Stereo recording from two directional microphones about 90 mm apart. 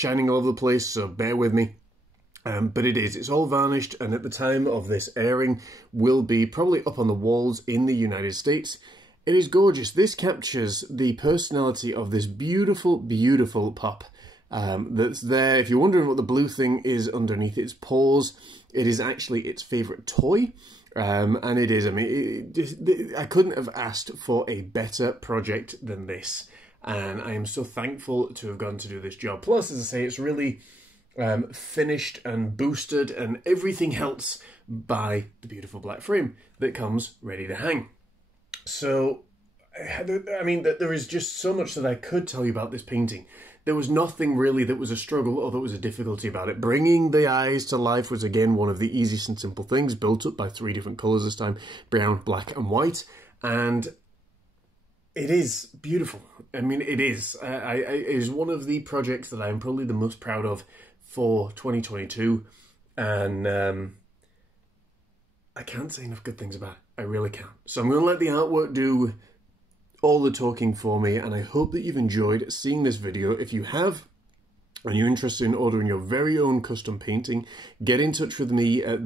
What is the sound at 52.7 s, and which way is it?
Speech, 35° right (ahead or behind).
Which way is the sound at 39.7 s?
5° right (ahead or behind).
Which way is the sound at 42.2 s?
20° right (ahead or behind).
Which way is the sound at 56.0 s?
15° right (ahead or behind).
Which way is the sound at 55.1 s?
5° right (ahead or behind).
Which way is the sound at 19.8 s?
45° right (ahead or behind).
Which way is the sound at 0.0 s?
35° right (ahead or behind).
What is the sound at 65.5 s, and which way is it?
Speech, 15° right (ahead or behind).